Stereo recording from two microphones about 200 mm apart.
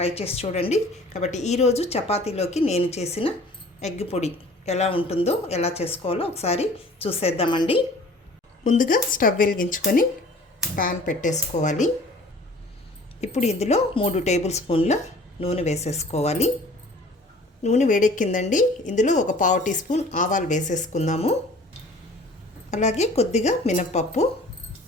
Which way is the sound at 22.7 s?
35° left (ahead or behind).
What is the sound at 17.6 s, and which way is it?
Speech, 35° left (ahead or behind).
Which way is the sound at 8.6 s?
40° left (ahead or behind).